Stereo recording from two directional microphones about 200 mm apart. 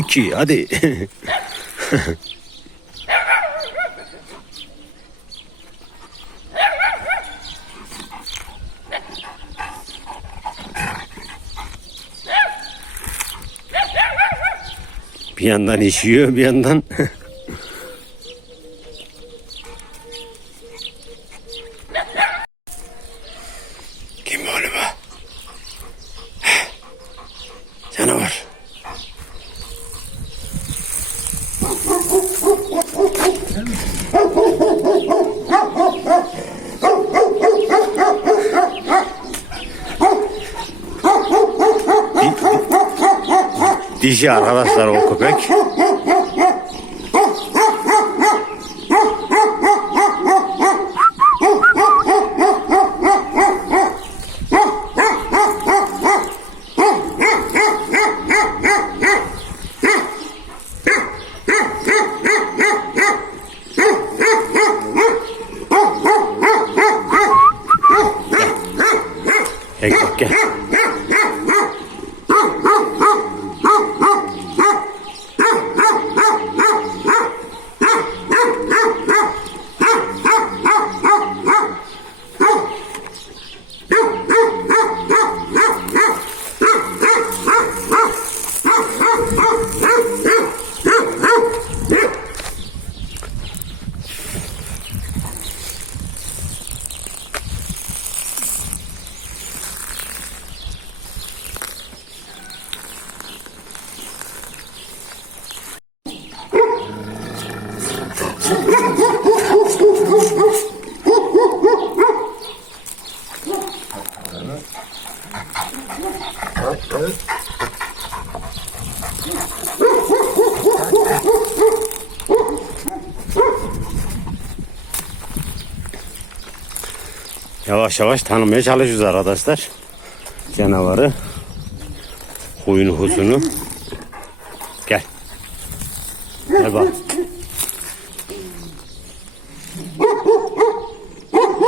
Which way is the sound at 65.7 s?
20° right (ahead or behind).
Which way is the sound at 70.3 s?
40° right (ahead or behind).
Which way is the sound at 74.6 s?
35° right (ahead or behind).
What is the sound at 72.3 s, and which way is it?
Dog, 20° right (ahead or behind).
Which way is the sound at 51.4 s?
20° right (ahead or behind).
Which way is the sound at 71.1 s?
35° right (ahead or behind).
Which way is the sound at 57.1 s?
40° right (ahead or behind).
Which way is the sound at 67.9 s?
15° right (ahead or behind).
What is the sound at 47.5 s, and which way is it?
Dog, 15° right (ahead or behind).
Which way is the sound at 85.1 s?
50° right (ahead or behind).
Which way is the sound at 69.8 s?
Centre (ahead or behind).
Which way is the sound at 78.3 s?
40° right (ahead or behind).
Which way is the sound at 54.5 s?
10° right (ahead or behind).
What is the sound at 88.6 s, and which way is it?
Dog, 30° left (ahead or behind).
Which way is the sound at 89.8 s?
45° left (ahead or behind).